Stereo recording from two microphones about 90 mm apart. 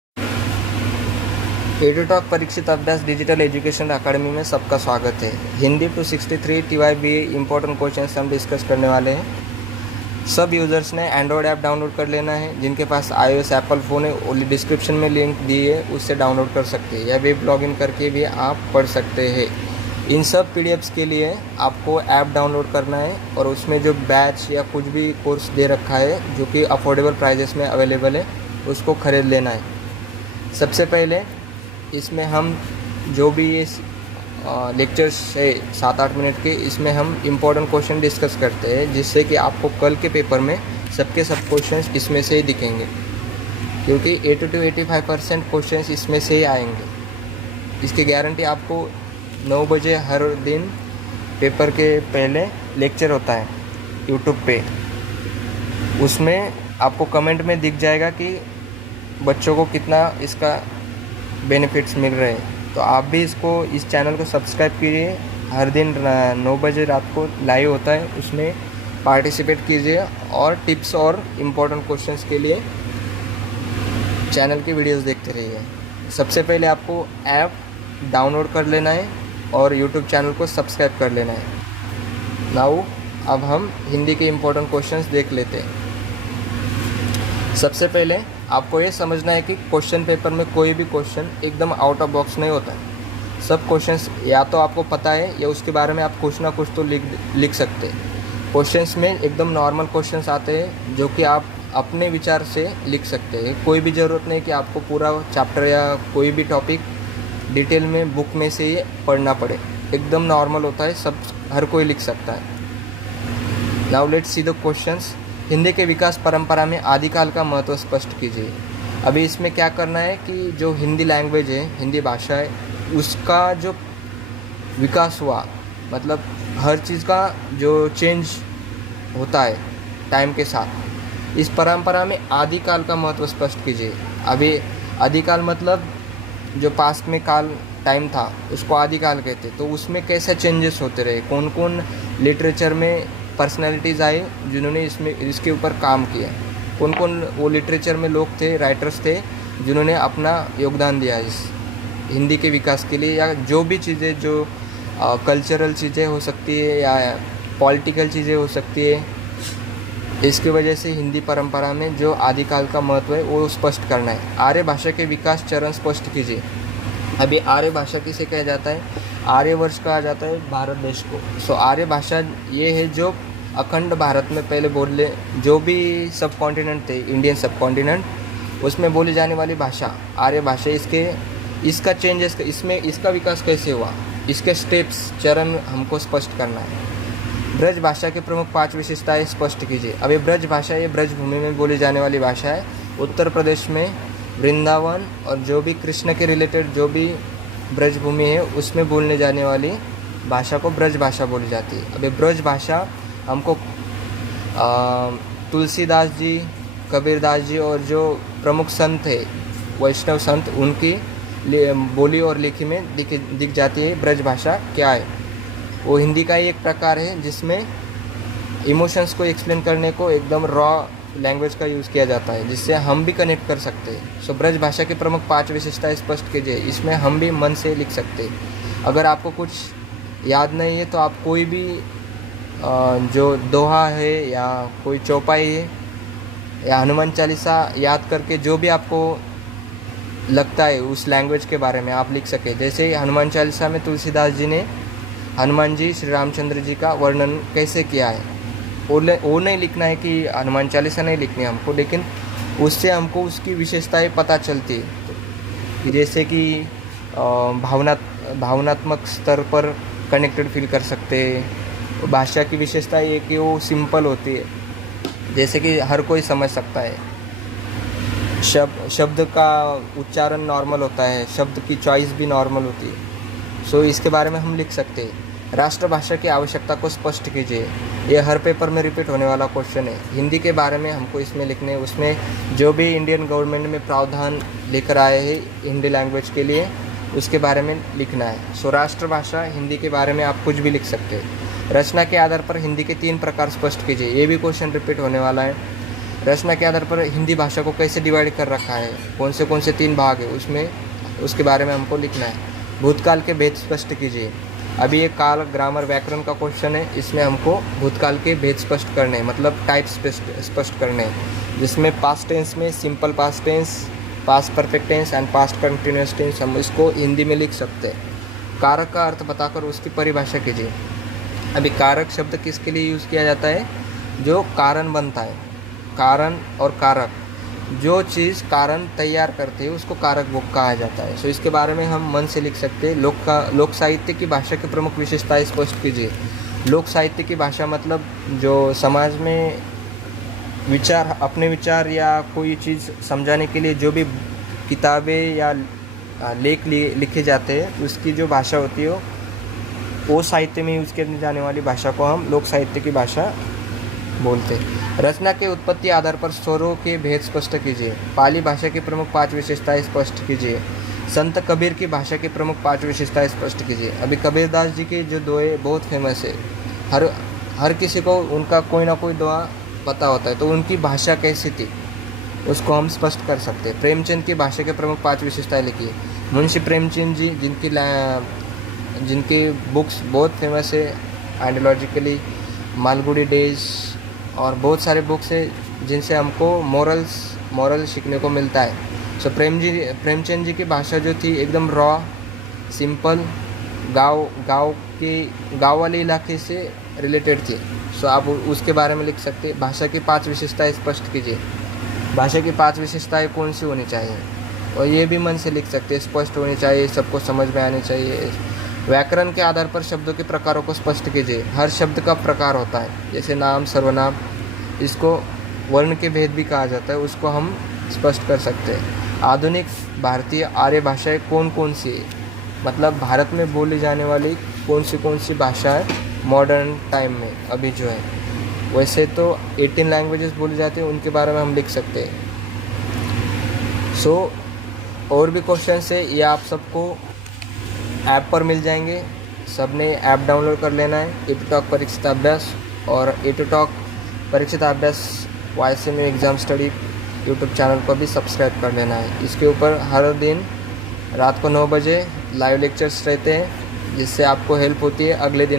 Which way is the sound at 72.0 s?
55° left (ahead or behind).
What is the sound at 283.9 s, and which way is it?
Speech, 50° left (ahead or behind).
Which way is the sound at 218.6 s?
45° left (ahead or behind).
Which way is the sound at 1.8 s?
40° left (ahead or behind).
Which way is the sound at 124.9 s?
45° left (ahead or behind).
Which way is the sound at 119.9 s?
45° left (ahead or behind).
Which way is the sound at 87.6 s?
50° left (ahead or behind).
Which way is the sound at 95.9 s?
45° left (ahead or behind).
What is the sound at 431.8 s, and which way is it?
Speech, 45° left (ahead or behind).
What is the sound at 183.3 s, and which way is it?
Speech, 65° left (ahead or behind).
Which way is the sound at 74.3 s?
50° left (ahead or behind).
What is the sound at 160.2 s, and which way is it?
Speech, 40° left (ahead or behind).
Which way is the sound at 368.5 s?
35° left (ahead or behind).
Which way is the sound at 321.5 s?
45° left (ahead or behind).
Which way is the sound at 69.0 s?
35° left (ahead or behind).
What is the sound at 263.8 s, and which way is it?
Speech, 40° left (ahead or behind).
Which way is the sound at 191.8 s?
40° left (ahead or behind).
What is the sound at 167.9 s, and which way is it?
Speech, 55° left (ahead or behind).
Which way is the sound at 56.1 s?
25° left (ahead or behind).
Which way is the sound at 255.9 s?
40° left (ahead or behind).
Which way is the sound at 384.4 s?
45° left (ahead or behind).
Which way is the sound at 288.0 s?
40° left (ahead or behind).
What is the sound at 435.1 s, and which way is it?
Speech, 45° left (ahead or behind).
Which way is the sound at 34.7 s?
40° left (ahead or behind).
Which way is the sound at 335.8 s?
50° left (ahead or behind).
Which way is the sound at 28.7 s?
35° left (ahead or behind).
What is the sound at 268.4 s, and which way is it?
Speech, 40° left (ahead or behind).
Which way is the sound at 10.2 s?
40° left (ahead or behind).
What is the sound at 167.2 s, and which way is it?
Speech, 60° left (ahead or behind).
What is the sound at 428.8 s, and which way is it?
A man's voice, 50° left (ahead or behind).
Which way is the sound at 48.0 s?
45° left (ahead or behind).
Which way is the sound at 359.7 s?
50° left (ahead or behind).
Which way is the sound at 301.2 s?
45° left (ahead or behind).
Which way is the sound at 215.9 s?
45° left (ahead or behind).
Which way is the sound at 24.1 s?
45° left (ahead or behind).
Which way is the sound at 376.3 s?
35° left (ahead or behind).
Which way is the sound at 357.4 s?
50° left (ahead or behind).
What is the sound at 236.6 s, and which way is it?
Speech, 40° left (ahead or behind).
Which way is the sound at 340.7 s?
40° left (ahead or behind).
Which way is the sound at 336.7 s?
40° left (ahead or behind).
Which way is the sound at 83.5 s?
45° left (ahead or behind).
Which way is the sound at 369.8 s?
55° left (ahead or behind).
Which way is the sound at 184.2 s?
45° left (ahead or behind).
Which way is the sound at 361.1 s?
40° left (ahead or behind).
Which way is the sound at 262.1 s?
40° left (ahead or behind).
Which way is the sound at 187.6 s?
45° left (ahead or behind).